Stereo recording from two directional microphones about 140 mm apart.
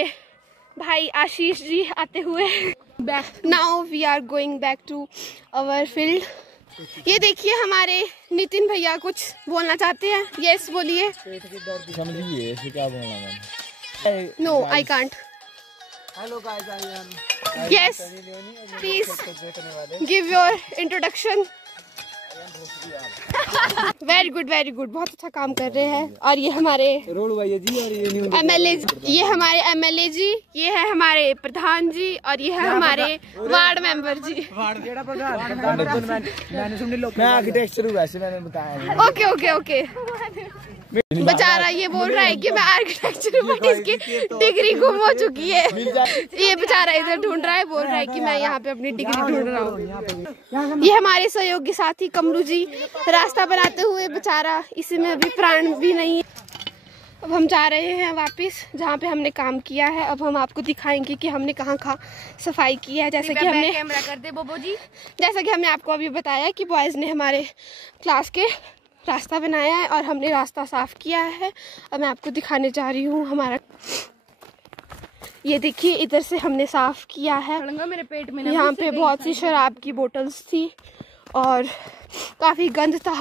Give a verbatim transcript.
भाई आशीष जी आते हुए। Now we are going back to our field. ये देखिए हमारे नितिन भैया कुछ बोलना चाहते हैं। यस बोलिए। समझिए क्या बोलना है। No I can't. Hello guys, I am yes please give your introduction. Very good very good, बहुत अच्छा काम कर रहे हैं। और ये हमारे रोड भैया जी और ये एमएलए, ये हमारे एमएलए जी, ये है हमारे प्रधान जी और ये है हमारे वार्ड मेंबर जी। मैं आर्किटेक्चर वैसे मैंने बताया। Okay okay okay. बेचारा ये बोल रहा है कि मैं आर्किटेक्चर, बट इसकी डिग्री गुम हो चुकी है। ये बेचारा इधर ढूंढ रहा है, बोल रहा है कि मैं यहाँ पे अपनी डिग्री ढूंढ रहा हूँ। ये हमारे सहयोगी साथी कमरू जी रास्ता बनाते हुए, बेचारा इसी में अभी प्राण भी नहीं। अब हम जा रहे हैं वापस जहाँ पे हमने काम किया है। अब हम आपको दिखाएंगे कि हमने कहाँ कहाँ सफाई की है। जैसे कि हमने कैमरा कर दे बोबो जी। जैसा कि हमने आपको अभी बताया कि बॉयज़ ने हमारे क्लास के रास्ता बनाया है और हमने रास्ता साफ़ किया है। अब मैं आपको दिखाने जा रही हूँ हमारा। ये देखिए इधर से हमने साफ़ किया है। मेरे पेट में यहाँ पे बहुत सी शराब की बोतल्स थी और काफ़ी गंद था।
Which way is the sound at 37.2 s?
65° left (ahead or behind).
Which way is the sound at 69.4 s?
25° left (ahead or behind).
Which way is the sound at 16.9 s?
10° left (ahead or behind).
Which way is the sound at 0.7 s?
15° left (ahead or behind).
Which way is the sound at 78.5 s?
30° left (ahead or behind).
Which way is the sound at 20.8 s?
10° left (ahead or behind).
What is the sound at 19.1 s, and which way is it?
Speech, 30° left (ahead or behind).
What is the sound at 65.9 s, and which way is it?
A woman's voice, 45° left (ahead or behind).